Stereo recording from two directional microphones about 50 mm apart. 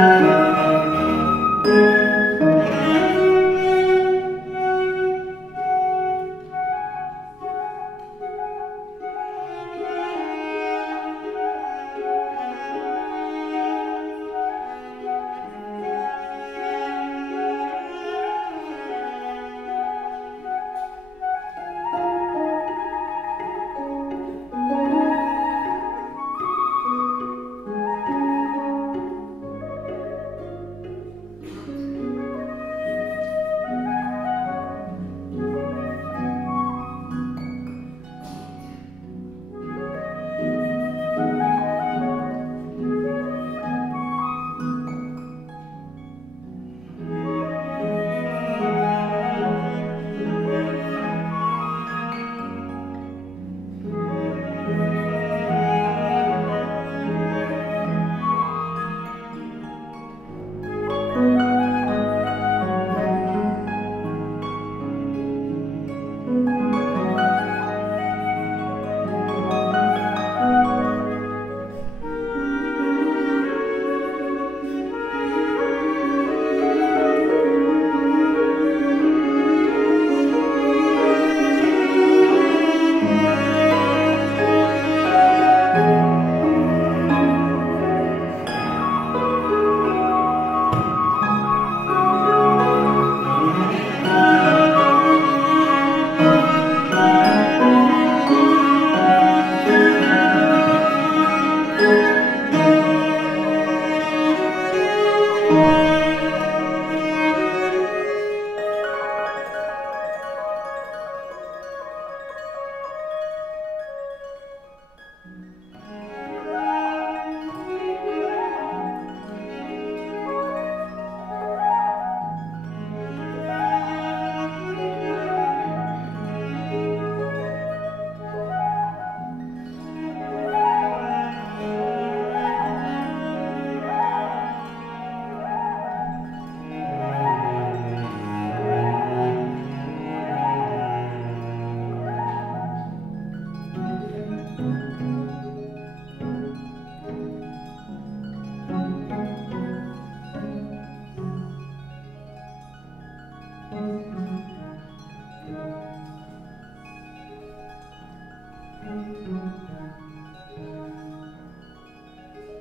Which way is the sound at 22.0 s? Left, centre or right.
Centre.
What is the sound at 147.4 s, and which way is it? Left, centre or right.
Music, right.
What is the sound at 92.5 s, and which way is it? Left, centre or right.
Organ, centre.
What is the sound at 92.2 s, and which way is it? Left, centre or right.
Music, centre.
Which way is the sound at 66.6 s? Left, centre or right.
Centre.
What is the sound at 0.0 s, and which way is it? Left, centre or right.
Music, centre.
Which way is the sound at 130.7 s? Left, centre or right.
Centre.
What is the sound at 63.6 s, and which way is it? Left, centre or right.
Music, centre.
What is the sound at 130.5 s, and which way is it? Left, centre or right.
Flute, left.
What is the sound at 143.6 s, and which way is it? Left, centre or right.
Harp, centre.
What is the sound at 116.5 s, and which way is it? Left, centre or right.
Music, centre.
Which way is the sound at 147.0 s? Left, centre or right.
Centre.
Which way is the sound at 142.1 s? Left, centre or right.
Centre.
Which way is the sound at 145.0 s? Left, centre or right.
Centre.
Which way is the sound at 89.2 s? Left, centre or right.
Centre.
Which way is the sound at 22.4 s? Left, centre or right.
Centre.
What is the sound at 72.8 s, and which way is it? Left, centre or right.
Music, centre.